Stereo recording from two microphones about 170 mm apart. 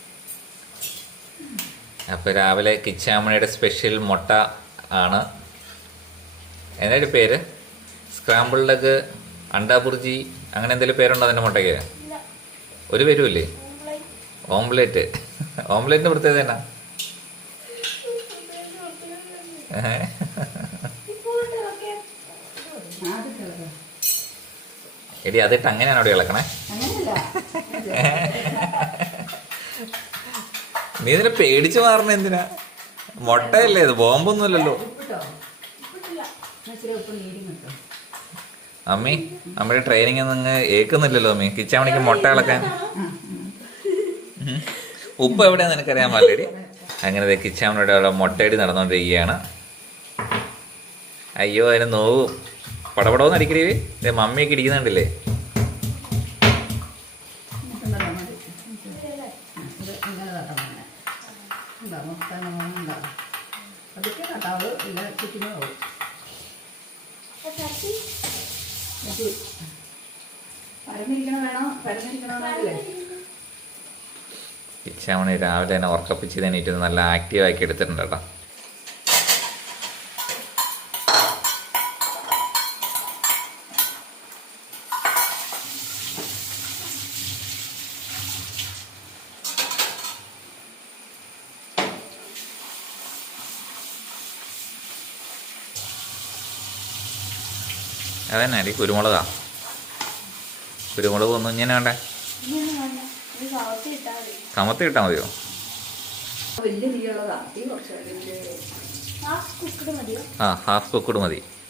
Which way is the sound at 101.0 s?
5° left (ahead or behind).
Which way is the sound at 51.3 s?
5° right (ahead or behind).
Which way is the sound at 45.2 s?
30° left (ahead or behind).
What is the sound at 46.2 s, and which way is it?
A man's voice, 20° left (ahead or behind).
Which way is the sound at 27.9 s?
30° right (ahead or behind).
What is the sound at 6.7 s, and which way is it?
Speech, 30° right (ahead or behind).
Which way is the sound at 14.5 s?
25° right (ahead or behind).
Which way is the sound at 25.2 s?
25° right (ahead or behind).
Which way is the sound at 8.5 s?
25° right (ahead or behind).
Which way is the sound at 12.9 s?
25° right (ahead or behind).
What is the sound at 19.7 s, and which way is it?
Speech, 25° right (ahead or behind).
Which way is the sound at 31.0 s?
25° right (ahead or behind).